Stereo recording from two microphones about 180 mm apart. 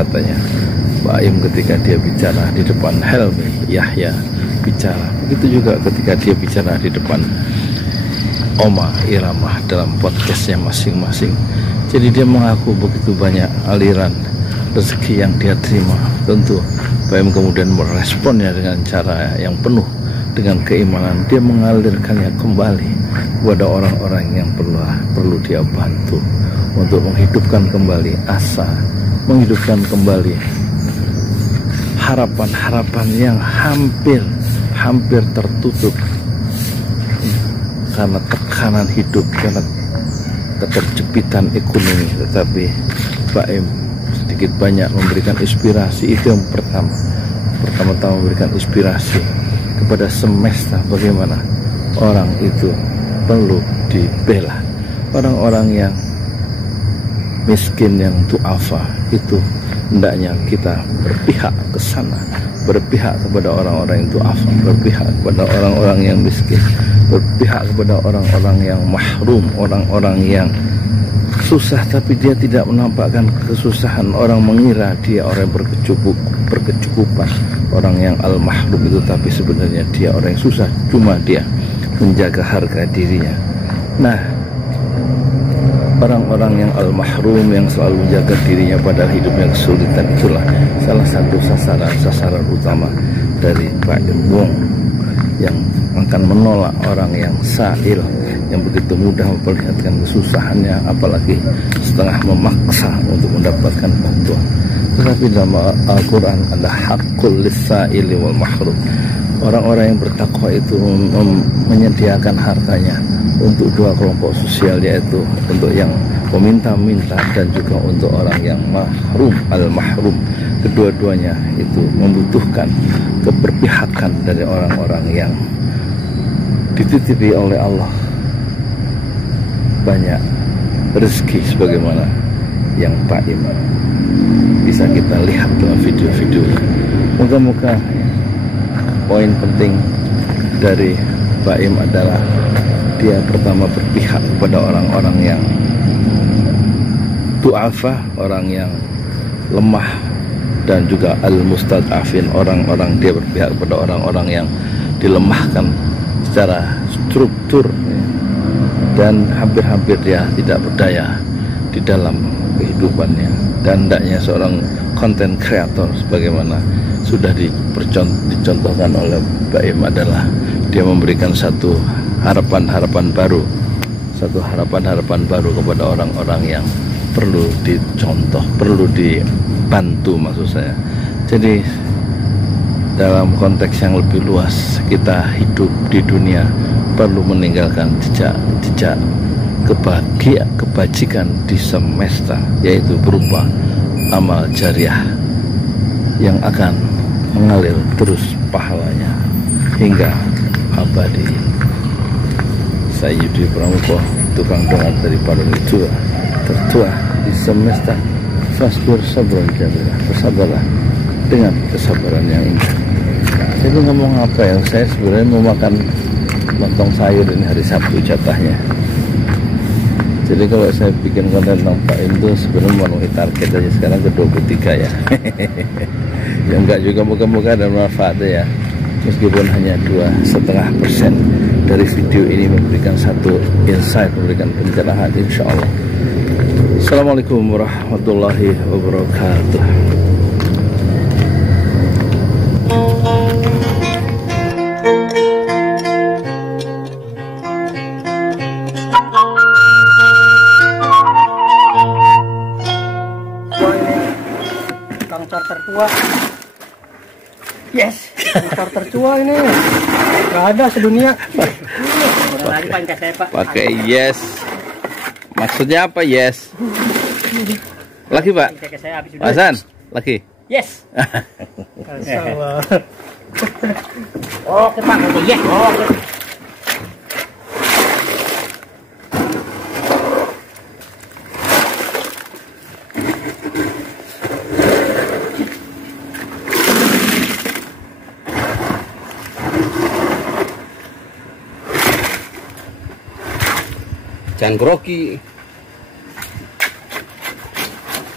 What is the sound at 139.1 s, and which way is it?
Speech, 20° left (ahead or behind).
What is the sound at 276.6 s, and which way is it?
Wood, 5° right (ahead or behind).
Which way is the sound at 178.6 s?
5° left (ahead or behind).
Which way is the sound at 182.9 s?
5° right (ahead or behind).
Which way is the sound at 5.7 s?
5° right (ahead or behind).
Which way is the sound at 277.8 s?
25° right (ahead or behind).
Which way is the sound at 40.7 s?
5° left (ahead or behind).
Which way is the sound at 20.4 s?
10° left (ahead or behind).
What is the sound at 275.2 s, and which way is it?
Speech, 10° right (ahead or behind).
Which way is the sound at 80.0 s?
10° left (ahead or behind).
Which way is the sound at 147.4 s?
10° left (ahead or behind).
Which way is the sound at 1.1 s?
10° left (ahead or behind).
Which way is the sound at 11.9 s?
Centre (ahead or behind).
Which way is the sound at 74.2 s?
10° left (ahead or behind).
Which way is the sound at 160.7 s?
5° left (ahead or behind).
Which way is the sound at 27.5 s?
10° left (ahead or behind).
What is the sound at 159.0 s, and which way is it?
Speech, 10° right (ahead or behind).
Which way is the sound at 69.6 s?
10° left (ahead or behind).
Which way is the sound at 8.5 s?
Centre (ahead or behind).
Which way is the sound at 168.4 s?
15° left (ahead or behind).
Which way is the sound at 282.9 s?
65° left (ahead or behind).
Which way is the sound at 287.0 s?
5° left (ahead or behind).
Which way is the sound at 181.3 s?
Centre (ahead or behind).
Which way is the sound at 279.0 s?
25° left (ahead or behind).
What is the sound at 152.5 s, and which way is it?
Speech, 5° left (ahead or behind).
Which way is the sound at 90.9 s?
10° left (ahead or behind).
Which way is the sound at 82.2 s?
5° left (ahead or behind).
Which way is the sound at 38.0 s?
5° left (ahead or behind).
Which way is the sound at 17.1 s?
5° left (ahead or behind).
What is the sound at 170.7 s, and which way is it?
Speech, centre (ahead or behind).